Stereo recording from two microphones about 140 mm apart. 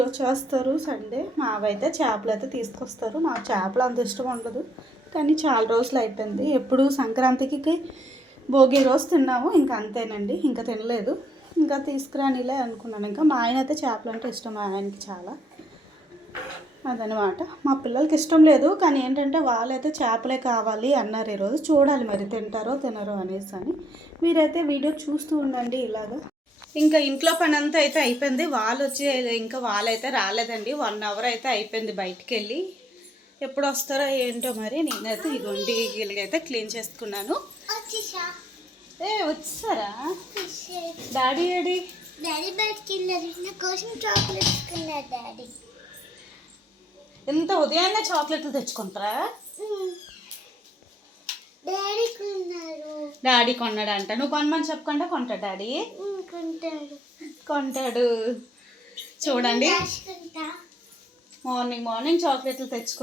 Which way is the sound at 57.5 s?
Centre (ahead or behind).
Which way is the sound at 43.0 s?
60° right (ahead or behind).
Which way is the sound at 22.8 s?
40° right (ahead or behind).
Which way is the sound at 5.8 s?
45° right (ahead or behind).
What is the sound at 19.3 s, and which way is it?
A woman's voice, 70° right (ahead or behind).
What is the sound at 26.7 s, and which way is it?
Speech, 5° right (ahead or behind).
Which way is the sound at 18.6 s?
50° right (ahead or behind).